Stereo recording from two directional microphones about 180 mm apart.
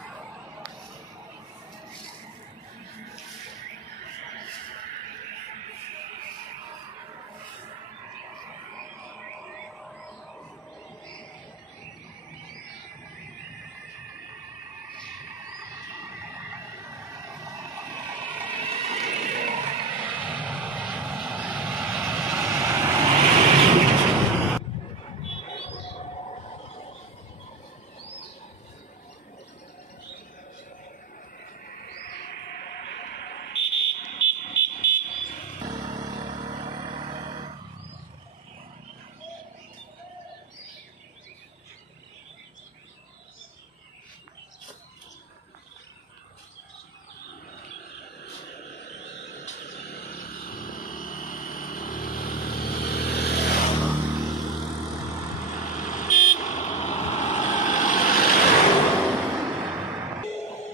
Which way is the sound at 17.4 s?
20° right (ahead or behind).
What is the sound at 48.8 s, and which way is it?
Wild animals, 70° left (ahead or behind).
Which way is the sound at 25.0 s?
35° left (ahead or behind).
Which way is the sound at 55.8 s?
45° left (ahead or behind).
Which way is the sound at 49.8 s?
60° left (ahead or behind).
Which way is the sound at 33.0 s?
65° left (ahead or behind).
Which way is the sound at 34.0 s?
45° left (ahead or behind).